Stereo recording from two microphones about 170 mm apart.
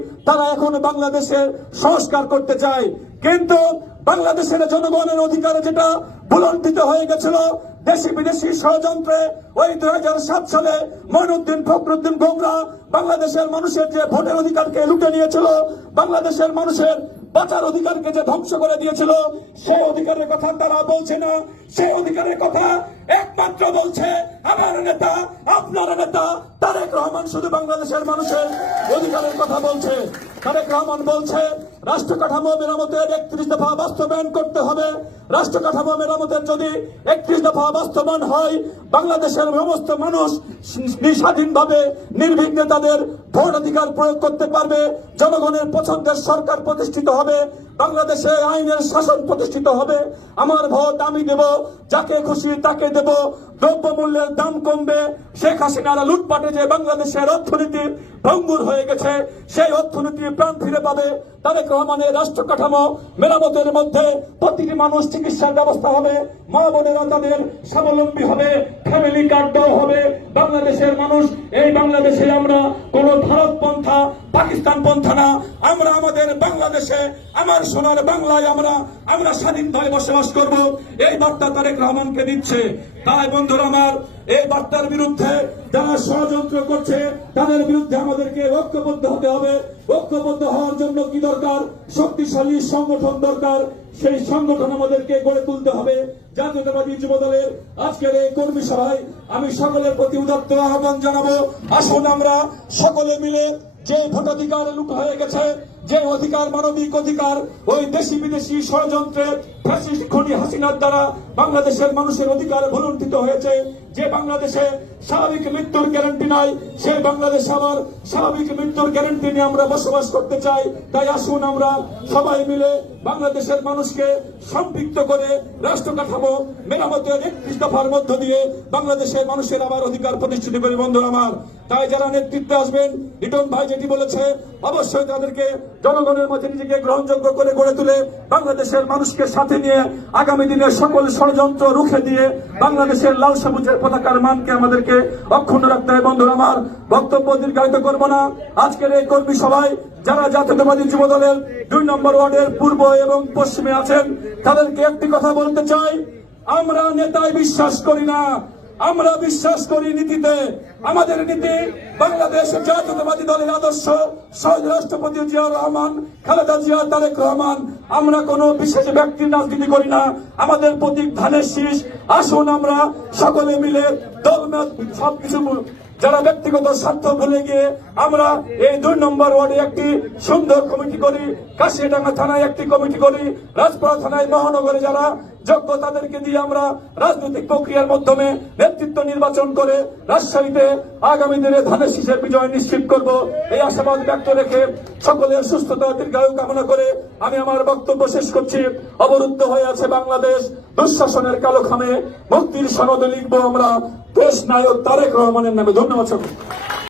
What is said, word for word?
তারা এখন বাংলাদেশের সংস্কার করতে চায়, কিন্তু বাংলাদেশের জনগণের অধিকারে যেটা বুলন্দিত হয়ে গেছিল দেশি বিদেশি ষড়যন্ত্রে ওই দুই হাজার সাত সালে মঈনুদ্দিন ফখরুদ্দিন ভোগরা বাংলাদেশের মানুষের যে ভোটের অধিকারকে লুটে নিয়েছিল, বাংলাদেশের মানুষের বাঁচার অধিকারকে যে ধ্বংস করে দিয়েছিল, সেই অধিকারের কথা তারা বলছে না। সেই অধিকারের কথা একমাত্র বলছে আমার নেতা, আপনার নেতা তারেক রহমান। শুধু বাংলাদেশের মানুষের অধিকারের কথা বলছে। তারেক রহমান বলছে রাষ্ট্র কাঠামো মেরামতের একত্রিশ দফা বাস্তবায়ন করতে হবে। রাষ্ট্র কাঠামো মেরামতের যদি একত্রিশ দফা বাস্তবায়ন হয়, বাংলাদেশের সমস্ত মানুষ স্বাধীনভাবে নির্বিঘ্নে তাদের ভোট অধিকার প্রয়োগ করতে পারবে, জনগণের পছন্দের সরকার প্রতিষ্ঠিত হবে, বাংলাদেশে আইনের শাসন প্রতিষ্ঠিত হবে। আমার ভোট আমি দেব, যাকে খুশি তাকে দেব, দ্রব্যমূল্যের দাম কমবে। শেখ হাসিনার লুটপাটে যে বাংলাদেশের অর্থনীতি ভঙ্গুর হয়ে গেছে, সেই অর্থনীতি প্রাণ ফিরে পাবে। তারেক রহমানের রাষ্ট্র কাঠামো মেরামতের মধ্যে প্রতিটি মানুষ চিকিৎসার ব্যবস্থা হবে, মা বোনেরা তাদের স্বাবলম্বী হবে, ফ্যামিলি কার্ড দেওয়া হবে। বাংলাদেশের মানুষ, এই বাংলাদেশে আমরা কোন ভারত পন্থা পাকিস্তান পন্থা না, আমরা আমাদের বাংলাদেশে আমার সোনার বাংলায় আমরা আমরা স্বাধীনভাবে বসবাস করব, এই বার্তা তারেক রহমানকে দিচ্ছে। তাই বন্ধুরা আমার, এই বার্তার বিরুদ্ধে যারা ষড়যন্ত্র করছে তাদের বিরুদ্ধে আমাদেরকে ঐক্যবদ্ধ হতে হবে। ঐক্যবদ্ধ হওয়ার জন্য কি দরকার? শক্তিশালী সংগঠন দরকার। সেই সংগঠন আমাদেরকে গড়ে তুলতে হবে। জাতীয়তাবাদী যুব দলের আজকের এই কর্মী সভায় আমি সকলের প্রতি উদাত্ত আহ্বান জানাবো, আসুন আমরা সকলে মিলে যে ভোটাধিকার লুট হয়ে গেছে, যে অধিকার মানবিক অধিকার ওই দেশি বিদেশি ষড়যন্ত্রে ফ্যাসিস্ট খুনি হাসিনার দ্বারা বাংলাদেশের মানুষের অধিকার ভুলুণ্ঠিত হয়েছে, যে বাংলাদেশে স্বাভাবিক মৃত্যুর গ্যারান্টি নাই, সেই বাংলাদেশে আবার স্বাভাবিক মৃত্যুর গ্যারান্টি নিয়ে আমরা বসবাস করতে চাই। তাই আসুন আমরা সবাই মিলে বাংলাদেশের মানুষকে সম্পৃক্ত করে রাষ্ট্র কাঠামো মেরামতের একত্রিশ দফার মধ্য দিয়ে বাংলাদেশের মানুষের আবার অধিকার প্রতিষ্ঠিত করে। বন্ধু আমার, তাই যারা নেতৃত্বে আসবেন, লিটন ভাই যেটি বলেছে, অবশ্যই তাদেরকে জনগণের মাঝে নিজেকে গ্রহণযোগ্য করে গড়ে তুলে বাংলাদেশের মানুষকে সাথে নিয়ে আগামী দিনে সকল ষড়যন্ত্র রুখে দিয়ে বাংলাদেশের লাল সবুজের পতাকার মানকে আমাদেরকে অক্ষুণ্ণ রাখতে হবে। বন্ধু আমার, বক্তব্য দীর্ঘায়িত করবো না। আজকের এই কর্মী সভায় যারা জাতীয়তাবাদী যুব দলের দুই নম্বর ওয়ার্ডের পূর্ব এবং পশ্চিমে আছেন, তাদেরকে একটি কথা বলতে চাই, আমরা নেতায় বিশ্বাস করি না, আমরা বিশ্বাস করি নীতিতে। আমাদের নীতি বাংলাদেশ জাতীয়তাবাদী দলের আদর্শ, শহীদ রাষ্ট্রপতি জিয়াউর রহমান, খালেদা জিয়া, তারেক রহমান। আমরা কোনো বিশেষ ব্যক্তির রাজনীতি করি না, আমাদের প্রতীক ধানের শীষ। আসুন আমরা সকলে মিলে দলমত সবকিছু যারা ব্যক্তিগত স্বার্থ ভুলে গিয়ে আমরা এই দুই নম্বর ওয়ার্ডে একটি সুন্দর কমিটি করি, কাশিয়াডাঙ্গা থানায় একটি কমিটি করি, রাজপাড়া থানায় মহানগরে যারা যোগ্য তাদেরকে দিয়ে আমরা রাজনৈতিক প্রক্রিয়ার মাধ্যমে নেতৃত্ব নির্বাচন করে রাজশাহীতে আগামী দিনে ধানের শীষের বিজয় নিশ্চিত করব। এই আশাবাদ ব্যক্ত রেখে সকলের সুস্থতা দীর্ঘায়ু কামনা করে আমি আমার বক্তব্য শেষ করছি। অবরুদ্ধ হয়ে আছে বাংলাদেশ, দুঃশাসনের কালো খামে মুক্তির সনদ লিখবো আমরা দেশ নায়ক তারেক রহমানের নামে। ধন্যবাদ।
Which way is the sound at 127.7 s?
30° left (ahead or behind).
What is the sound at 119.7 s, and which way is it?
Speech, 25° left (ahead or behind).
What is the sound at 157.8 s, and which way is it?
A man's voice, 15° left (ahead or behind).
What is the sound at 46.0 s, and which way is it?
Speech, 20° left (ahead or behind).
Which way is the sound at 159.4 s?
15° left (ahead or behind).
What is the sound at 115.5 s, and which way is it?
Speech, 45° left (ahead or behind).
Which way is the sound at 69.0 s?
65° left (ahead or behind).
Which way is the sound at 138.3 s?
15° left (ahead or behind).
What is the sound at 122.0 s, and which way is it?
Speech, 25° left (ahead or behind).